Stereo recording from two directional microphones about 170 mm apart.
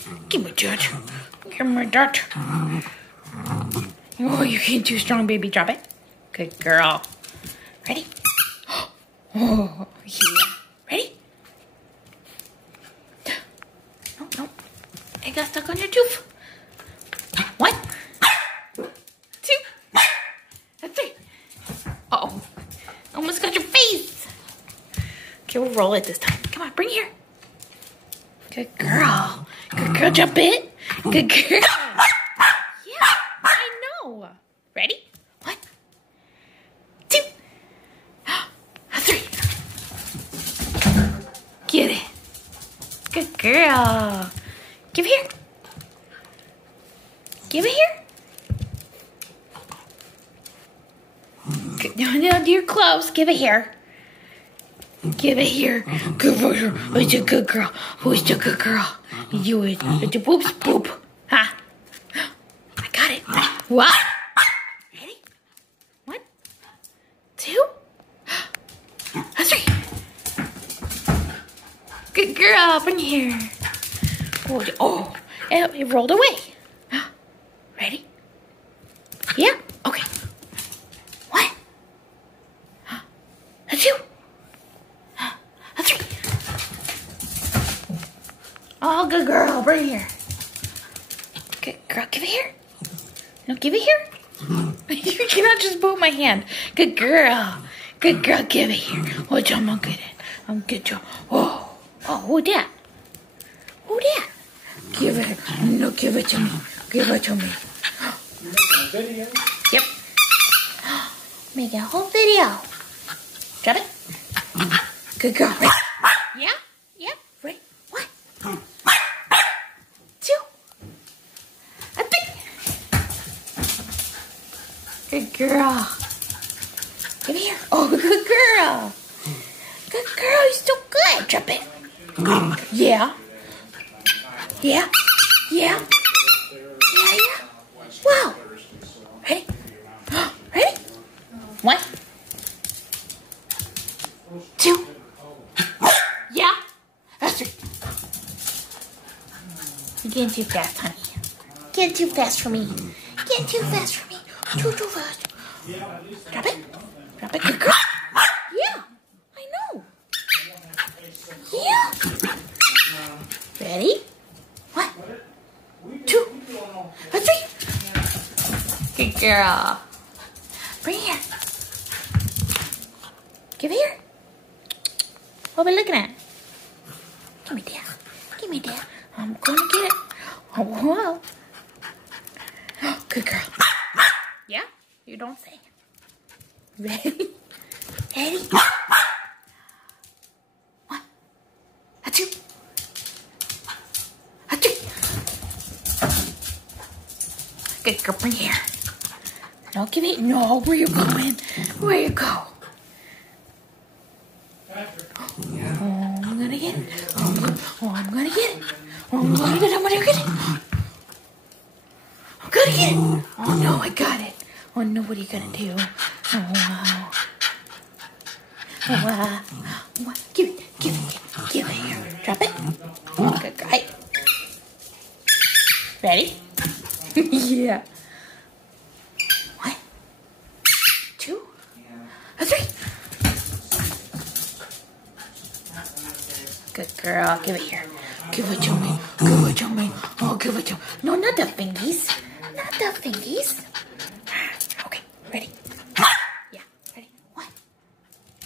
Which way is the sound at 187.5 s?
20° left (ahead or behind).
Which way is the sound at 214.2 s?
10° right (ahead or behind).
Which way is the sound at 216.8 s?
10° left (ahead or behind).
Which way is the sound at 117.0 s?
10° right (ahead or behind).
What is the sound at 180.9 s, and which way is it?
Speech, 5° left (ahead or behind).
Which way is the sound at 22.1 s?
Centre (ahead or behind).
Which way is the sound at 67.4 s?
Centre (ahead or behind).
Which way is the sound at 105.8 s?
15° right (ahead or behind).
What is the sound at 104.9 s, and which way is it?
Speech, 15° right (ahead or behind).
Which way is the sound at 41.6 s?
Centre (ahead or behind).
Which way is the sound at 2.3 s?
10° left (ahead or behind).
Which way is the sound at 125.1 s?
10° right (ahead or behind).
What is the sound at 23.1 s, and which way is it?
A woman's voice, 5° right (ahead or behind).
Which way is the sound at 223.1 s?
20° right (ahead or behind).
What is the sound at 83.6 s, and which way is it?
Sneeze, centre (ahead or behind).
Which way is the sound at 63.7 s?
5° left (ahead or behind).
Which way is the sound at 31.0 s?
Centre (ahead or behind).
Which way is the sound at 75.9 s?
Centre (ahead or behind).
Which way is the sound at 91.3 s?
Centre (ahead or behind).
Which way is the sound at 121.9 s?
5° right (ahead or behind).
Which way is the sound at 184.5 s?
5° right (ahead or behind).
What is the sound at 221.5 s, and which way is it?
Speech, 10° right (ahead or behind).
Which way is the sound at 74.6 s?
Centre (ahead or behind).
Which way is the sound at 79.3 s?
5° right (ahead or behind).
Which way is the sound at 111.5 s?
20° right (ahead or behind).